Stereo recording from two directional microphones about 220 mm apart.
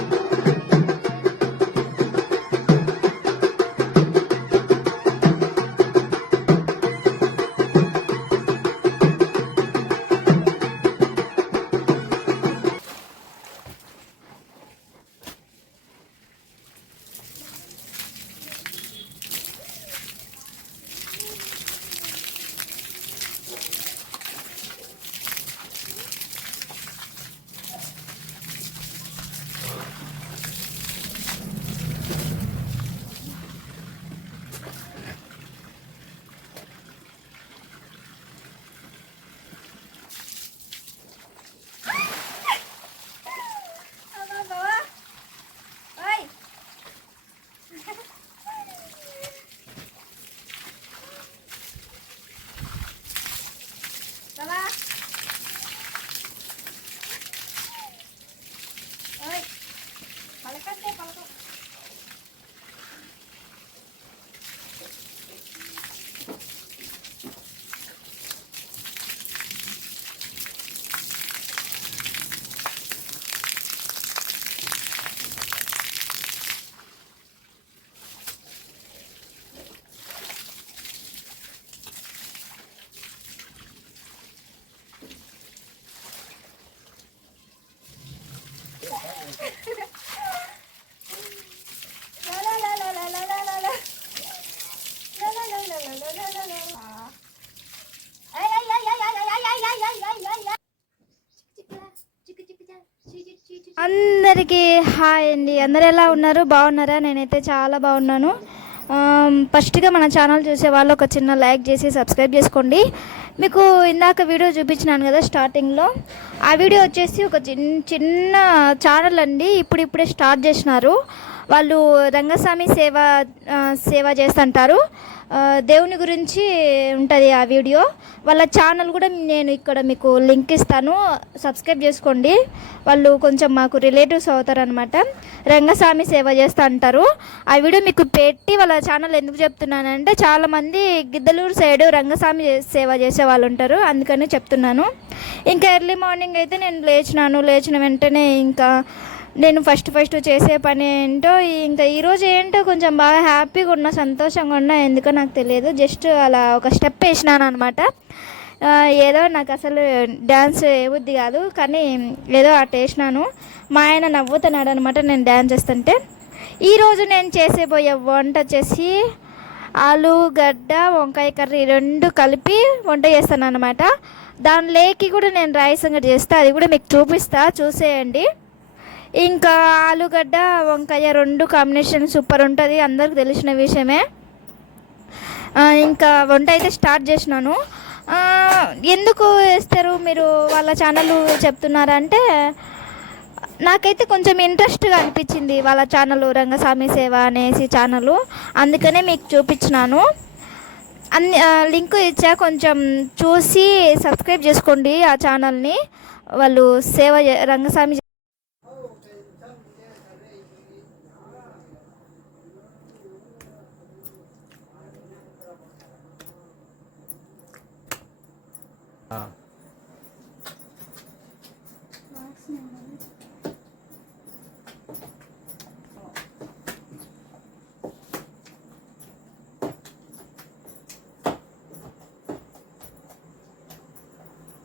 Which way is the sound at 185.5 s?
50° left (ahead or behind).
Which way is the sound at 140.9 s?
50° left (ahead or behind).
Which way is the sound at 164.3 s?
30° left (ahead or behind).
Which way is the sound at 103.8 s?
40° left (ahead or behind).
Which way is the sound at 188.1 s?
45° left (ahead or behind).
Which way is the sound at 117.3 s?
35° left (ahead or behind).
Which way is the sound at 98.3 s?
5° left (ahead or behind).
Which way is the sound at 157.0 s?
55° left (ahead or behind).